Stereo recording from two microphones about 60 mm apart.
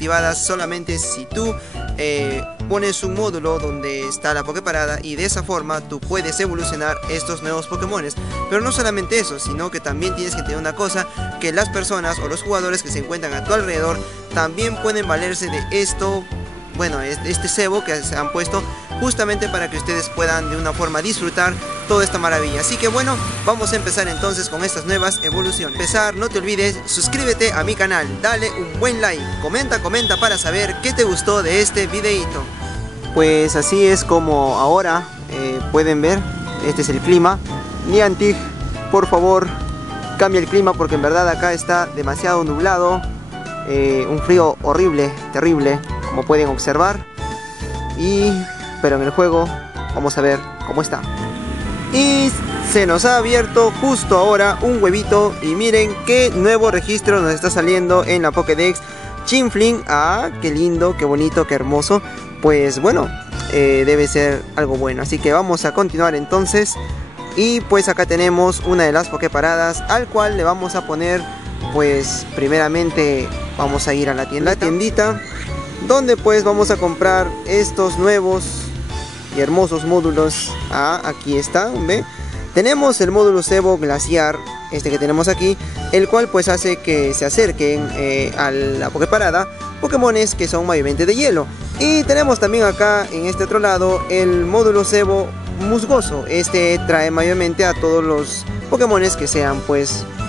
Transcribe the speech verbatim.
activadas solamente si tú eh, pones un módulo donde está la Poképarada, y de esa forma tú puedes evolucionar estos nuevos Pokémones. Pero no solamente eso, sino que también tienes que tener una cosa, que las personas o los jugadores que se encuentran a tu alrededor también pueden valerse de esto, bueno, este cebo que se han puesto justamente para que ustedes puedan de una forma disfrutar toda esta maravilla. Así que bueno, vamos a empezar entonces con estas nuevas evoluciones. Empezar, no te olvides, suscríbete a mi canal, dale un buen like, comenta, comenta para saber qué te gustó de este videito. Pues así es como ahora eh, pueden ver, este es el clima. Niantic, por favor, cambia el clima porque en verdad acá está demasiado nublado, eh, un frío horrible, terrible, como pueden observar. Y pero en el juego vamos a ver cómo está. Y se nos ha abierto justo ahora un huevito, y miren qué nuevo registro nos está saliendo en la Pokédex. Chinfling, ah, qué lindo, qué bonito, qué hermoso. Pues bueno, eh, debe ser algo bueno, así que vamos a continuar entonces. Y pues acá tenemos una de las Poképaradas, al cual le vamos a poner, pues primeramente vamos a ir a la tienda, la tiendita, donde pues vamos a comprar estos nuevos y hermosos módulos. Ah, aquí está, ¿ve? Tenemos el módulo cebo glaciar, este que tenemos aquí, el cual pues hace que se acerquen eh, a la Poképarada Pokémones que son mayormente de hielo. Y tenemos también acá en este otro lado el módulo cebo musgoso. Este trae mayormente a todos los Pokémones que sean pues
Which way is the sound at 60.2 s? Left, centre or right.
Centre.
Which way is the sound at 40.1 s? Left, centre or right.
Centre.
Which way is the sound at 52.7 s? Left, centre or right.
Centre.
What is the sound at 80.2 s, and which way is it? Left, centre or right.
Speech, centre.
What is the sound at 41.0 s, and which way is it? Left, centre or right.
Speech, centre.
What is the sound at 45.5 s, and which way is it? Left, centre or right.
Speech, centre.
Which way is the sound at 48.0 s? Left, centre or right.
Centre.